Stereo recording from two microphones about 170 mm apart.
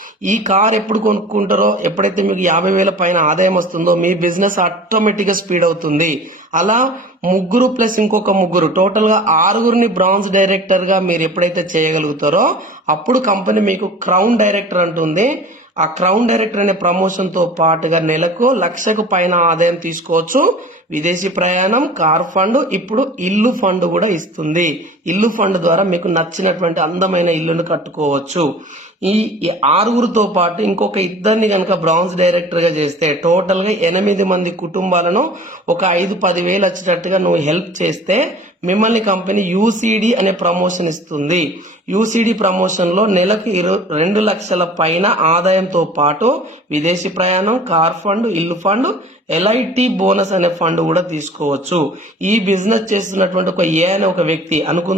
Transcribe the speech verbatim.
ఈ కార్ ఎప్పుడు కొనుక్కుంటారో, ఎప్పుడైతే మీకు యాభై వేల పైన ఆదాయం వస్తుందో మీ బిజినెస్ ఆటోమేటిక్గా స్పీడ్ అవుతుంది. అలా ముగ్గురు ప్లస్ ఇంకొక ముగ్గురు టోటల్ గా ఆరుగురిని బ్రాంజ్ డైరెక్టర్ గా మీరు ఎప్పుడైతే చేయగలుగుతారో అప్పుడు కంపెనీ మీకు క్రౌన్ డైరెక్టర్ అంటుంది. ఆ క్రౌన్ డైరెక్టర్ అనే ప్రమోషన్ తో పాటుగా నెలకు లక్షకు పైన ఆదాయం తీసుకోవచ్చు. విదేశీ ప్రయాణం, కార్ ఫండ్, ఇప్పుడు ఇల్లు ఫండ్ కూడా ఇస్తుంది. ఇల్లు ఫండ్ ద్వారా మీకు నచ్చినటువంటి అందమైన ఇల్లును కట్టుకోవచ్చు. ఈ ఆరుగురితో పాటు ఇంకొక ఇద్దరిని కనుక బ్రాంజ్ డైరెక్టర్ గా చేస్తే టోటల్ గా ఎనిమిది మంది కుటుంబాలను ఒక ఐదు పది వేలు వచ్చేటట్టుగా నువ్వు హెల్ప్ చేస్తే మిమ్మల్ని కంపెనీ యూసీడీ అనే ప్రమోషన్ ఇస్తుంది. యూసీడీ ప్రమోషన్ లో నెలకు రెండు లక్షల పైన ఆదాయంతో పాటు విదేశీ ప్రయాణం, కార్ ఫండ్, ఇల్లు ఫండ్, ఎల్ఐటి బోనస్ అనే ఫండ్ కూడా తీసుకోవచ్చు. ఈ బిజినెస్ చేస్తున్నటువంటి ఒక ఏ అనే ఒక వ్యక్తి అనుకుందాం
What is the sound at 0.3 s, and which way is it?
A man's voice, 45° right (ahead or behind).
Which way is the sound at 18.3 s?
50° right (ahead or behind).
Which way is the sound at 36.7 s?
45° right (ahead or behind).